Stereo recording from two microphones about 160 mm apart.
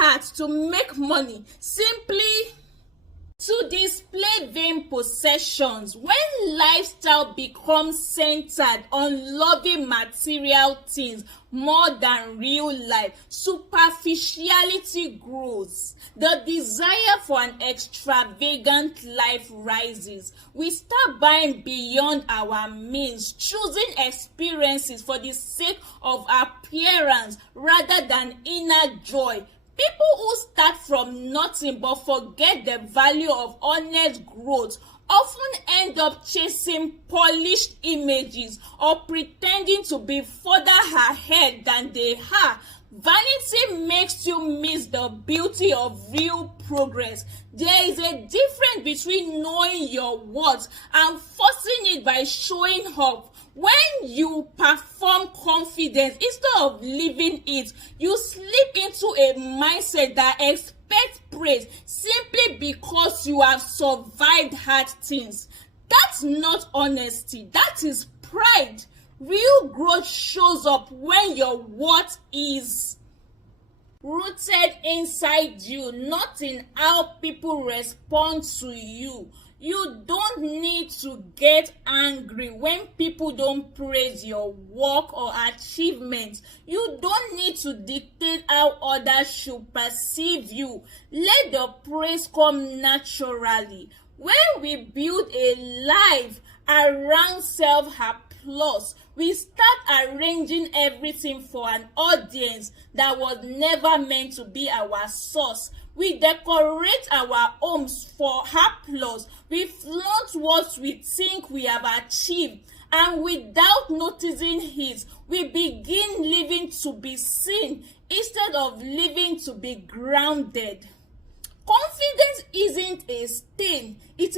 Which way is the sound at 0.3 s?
25° right (ahead or behind).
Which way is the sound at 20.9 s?
30° right (ahead or behind).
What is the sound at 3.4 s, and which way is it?
A woman's voice, 35° right (ahead or behind).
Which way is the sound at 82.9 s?
30° right (ahead or behind).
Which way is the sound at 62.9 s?
30° right (ahead or behind).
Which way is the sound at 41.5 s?
30° right (ahead or behind).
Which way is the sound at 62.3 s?
25° right (ahead or behind).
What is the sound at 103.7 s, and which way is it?
A woman's voice, 30° right (ahead or behind).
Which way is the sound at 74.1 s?
30° right (ahead or behind).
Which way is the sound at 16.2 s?
30° right (ahead or behind).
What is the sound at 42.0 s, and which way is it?
A woman's voice, 25° right (ahead or behind).